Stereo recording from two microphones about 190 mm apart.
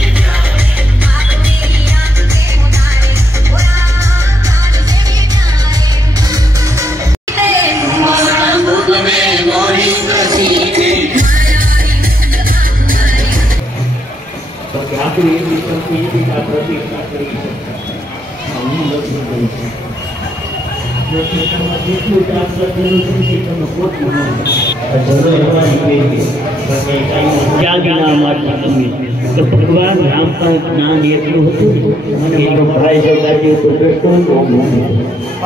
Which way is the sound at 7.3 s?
15° right (ahead or behind).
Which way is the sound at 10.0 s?
20° right (ahead or behind).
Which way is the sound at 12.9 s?
45° right (ahead or behind).